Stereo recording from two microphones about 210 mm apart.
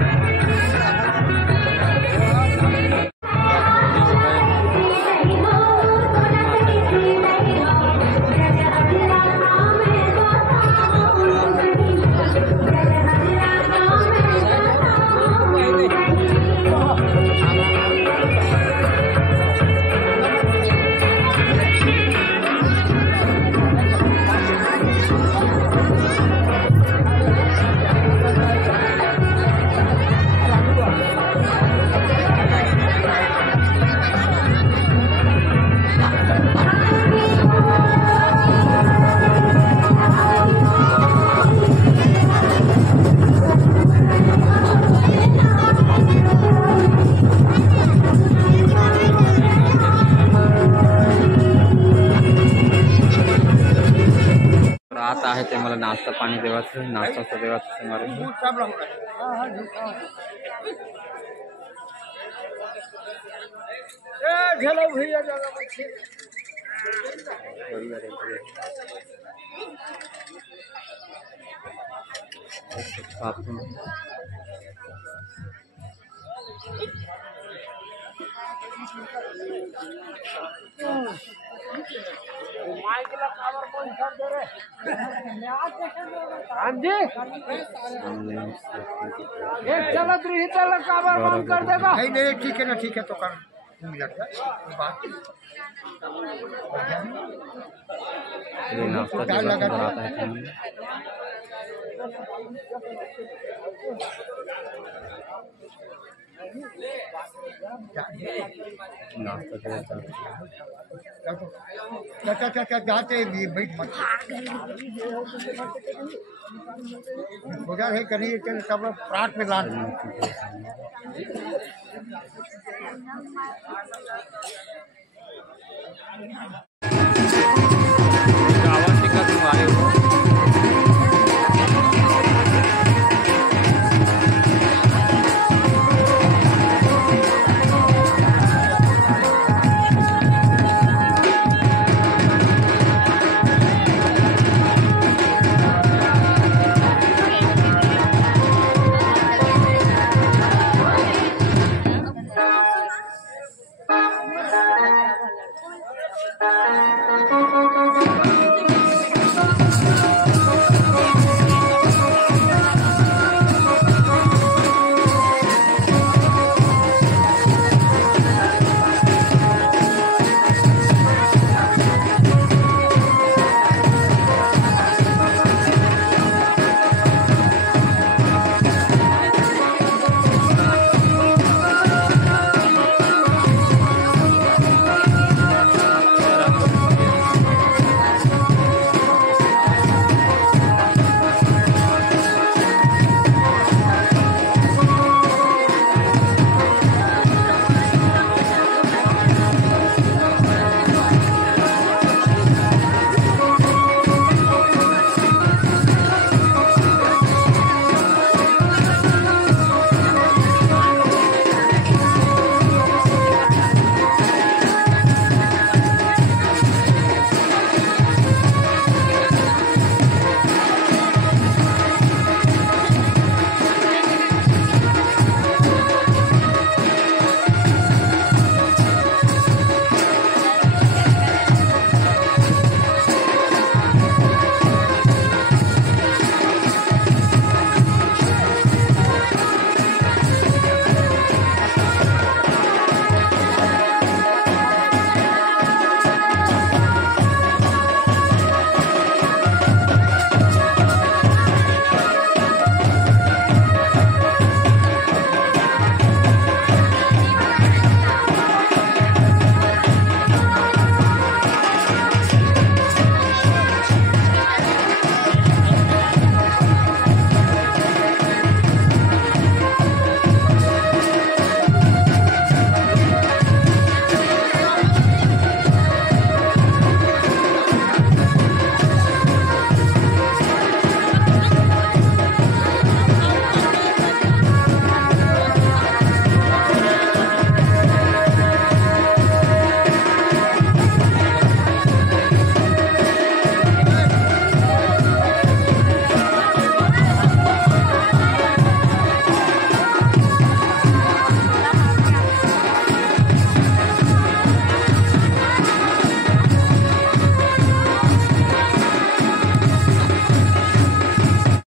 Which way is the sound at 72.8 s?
Centre (ahead or behind).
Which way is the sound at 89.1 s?
20° right (ahead or behind).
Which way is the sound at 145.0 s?
45° right (ahead or behind).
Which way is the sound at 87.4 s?
20° left (ahead or behind).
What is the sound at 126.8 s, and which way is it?
Music, 40° right (ahead or behind).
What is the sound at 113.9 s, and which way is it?
A man's voice, centre (ahead or behind).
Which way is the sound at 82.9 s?
Centre (ahead or behind).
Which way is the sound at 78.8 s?
Centre (ahead or behind).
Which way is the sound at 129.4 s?
Centre (ahead or behind).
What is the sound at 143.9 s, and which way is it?
Music, 45° right (ahead or behind).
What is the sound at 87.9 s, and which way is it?
Speech, centre (ahead or behind).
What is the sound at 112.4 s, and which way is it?
Speech, 30° right (ahead or behind).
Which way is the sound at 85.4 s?
15° left (ahead or behind).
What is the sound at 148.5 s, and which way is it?
Music, 40° right (ahead or behind).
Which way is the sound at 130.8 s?
45° right (ahead or behind).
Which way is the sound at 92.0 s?
20° left (ahead or behind).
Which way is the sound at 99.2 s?
30° right (ahead or behind).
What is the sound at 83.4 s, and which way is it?
Speech, 15° right (ahead or behind).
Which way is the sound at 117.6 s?
15° right (ahead or behind).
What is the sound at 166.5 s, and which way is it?
Music, 45° right (ahead or behind).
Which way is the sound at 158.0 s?
45° right (ahead or behind).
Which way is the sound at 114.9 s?
20° left (ahead or behind).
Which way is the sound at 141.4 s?
45° right (ahead or behind).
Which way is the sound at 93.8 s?
Centre (ahead or behind).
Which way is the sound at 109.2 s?
Centre (ahead or behind).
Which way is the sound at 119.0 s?
Centre (ahead or behind).